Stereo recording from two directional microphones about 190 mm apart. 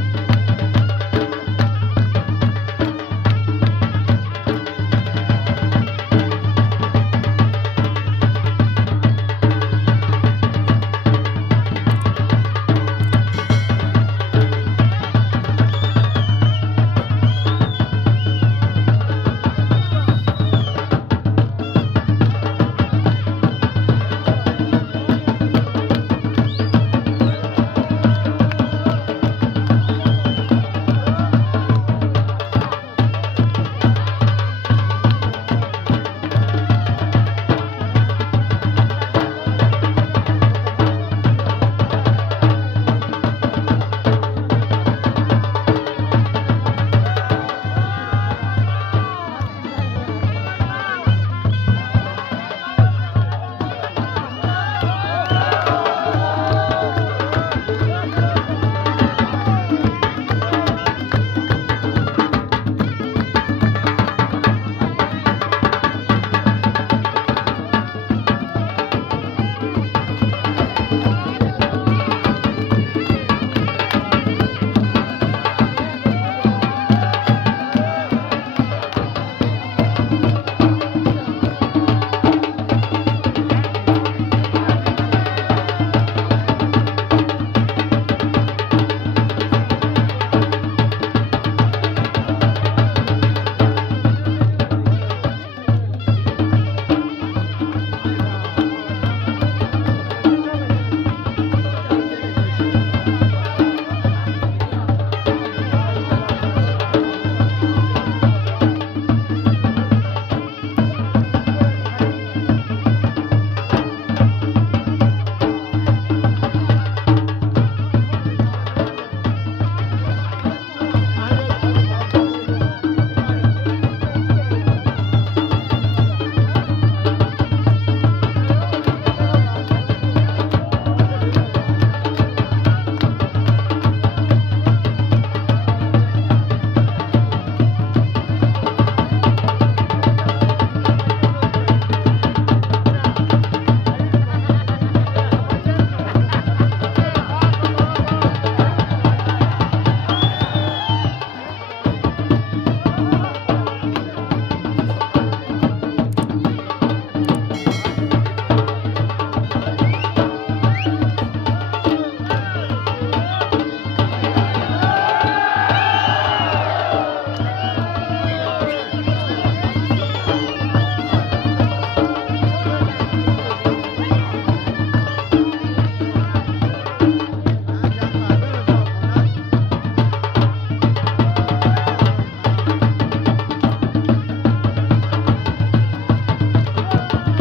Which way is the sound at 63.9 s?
20° left (ahead or behind).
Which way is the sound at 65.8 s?
20° left (ahead or behind).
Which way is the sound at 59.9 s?
20° left (ahead or behind).